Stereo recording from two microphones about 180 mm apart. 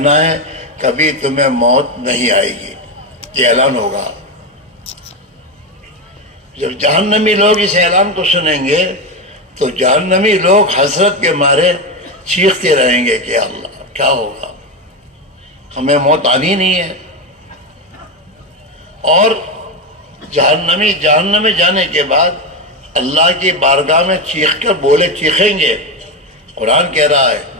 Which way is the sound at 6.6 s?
40° right (ahead or behind).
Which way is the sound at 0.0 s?
40° right (ahead or behind).